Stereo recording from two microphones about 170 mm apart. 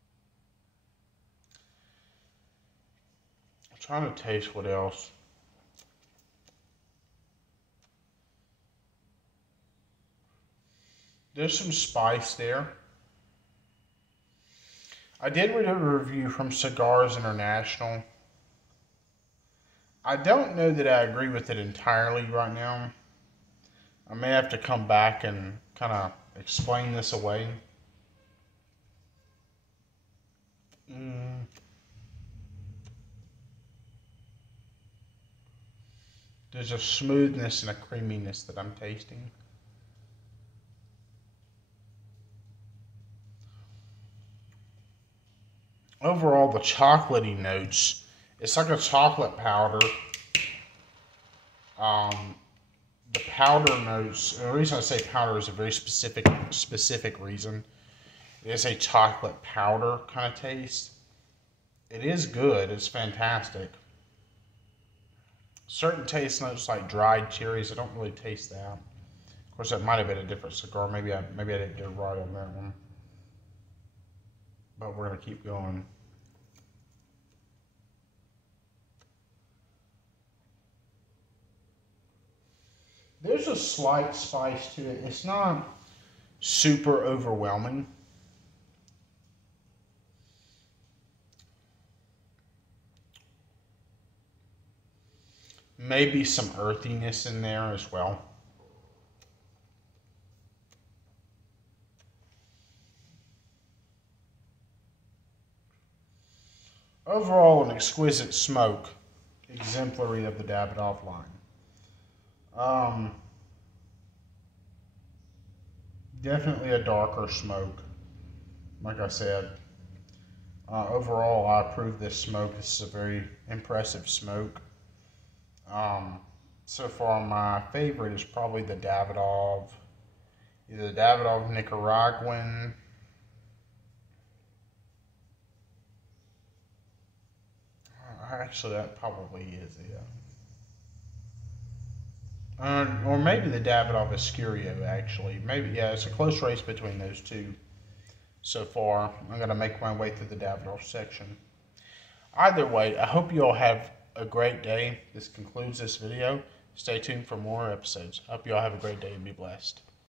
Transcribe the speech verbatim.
I'm trying to taste what else. There's some spice there. I did read a review from Cigars International. I don't know that I agree with it entirely right now. I may have to come back and kind of explain this away. Mm. There's a smoothness and a creaminess that I'm tasting. Overall, the chocolatey notes, it's like a chocolate powder. Um, the powder notes, and the reason I say powder is a very specific, specific reason. It's a chocolate powder kind of taste. It is good. It's fantastic. Certain taste notes like dried cherries, I don't really taste that. Of course, that might have been a different cigar. Maybe I, maybe I didn't get it right on that one. But we're going to keep going. There's a slight spice to it. It's not super overwhelming. Maybe some earthiness in there as well. Overall, an exquisite smoke, exemplary of the Davidoff line. Um, definitely a darker smoke, like I said. Uh, overall, I approve this smoke. This is a very impressive smoke. Um, so far, my favorite is probably the Davidoff, either the Davidoff Nicaraguan, actually that probably is it. Uh, or maybe the Davidoff Escurio, actually. Maybe, yeah, it's a close race between those two so far. I'm going to make my way through the Davidoff section. Either way, I hope you all have a great day. This concludes this video. Stay tuned for more episodes. I hope you all have a great day and be blessed.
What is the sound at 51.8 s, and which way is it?
Speech, 10° right (ahead or behind).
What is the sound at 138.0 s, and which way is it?
Speech, 10° right (ahead or behind).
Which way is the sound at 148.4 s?
10° right (ahead or behind).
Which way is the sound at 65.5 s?
10° right (ahead or behind).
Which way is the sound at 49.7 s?
30° right (ahead or behind).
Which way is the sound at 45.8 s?
5° right (ahead or behind).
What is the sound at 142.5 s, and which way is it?
A man's voice, 5° right (ahead or behind).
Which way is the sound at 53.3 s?
10° right (ahead or behind).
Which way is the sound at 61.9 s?
10° right (ahead or behind).